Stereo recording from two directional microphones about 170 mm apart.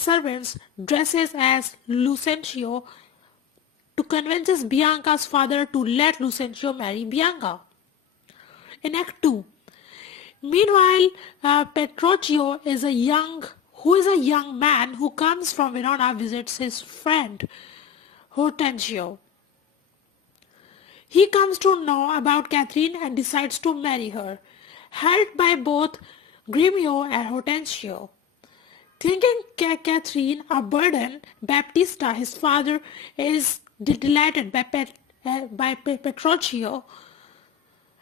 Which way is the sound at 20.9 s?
35° left (ahead or behind).